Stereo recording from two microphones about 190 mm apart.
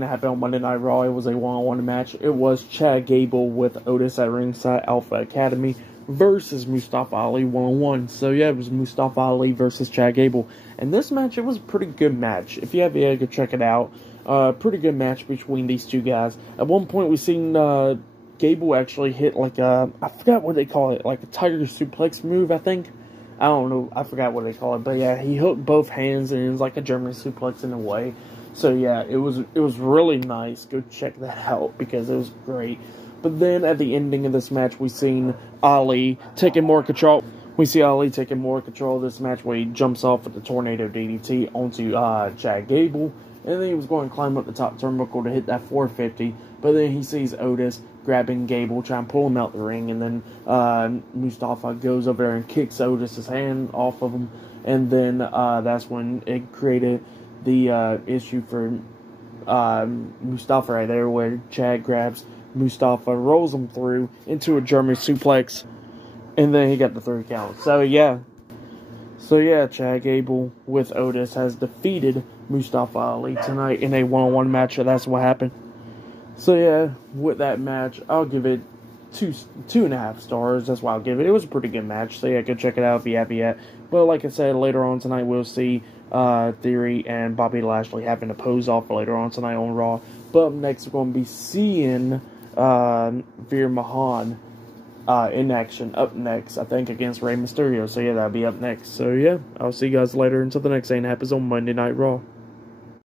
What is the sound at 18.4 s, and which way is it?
Speech, 10° left (ahead or behind).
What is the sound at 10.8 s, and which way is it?
Speech, 20° left (ahead or behind).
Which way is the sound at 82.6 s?
5° left (ahead or behind).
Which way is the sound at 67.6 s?
5° left (ahead or behind).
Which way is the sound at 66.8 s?
15° right (ahead or behind).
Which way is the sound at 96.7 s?
20° right (ahead or behind).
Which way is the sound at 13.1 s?
10° left (ahead or behind).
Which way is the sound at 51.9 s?
15° left (ahead or behind).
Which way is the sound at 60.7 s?
5° left (ahead or behind).